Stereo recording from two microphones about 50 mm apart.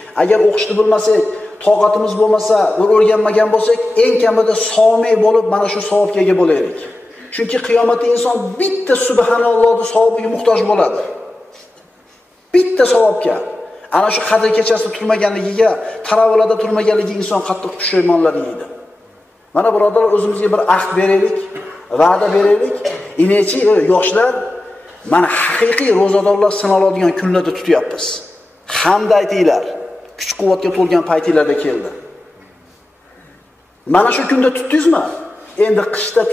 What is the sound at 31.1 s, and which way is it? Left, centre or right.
Speech, centre.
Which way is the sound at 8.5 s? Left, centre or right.
Left.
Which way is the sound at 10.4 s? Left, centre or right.
Centre.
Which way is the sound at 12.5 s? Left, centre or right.
Left.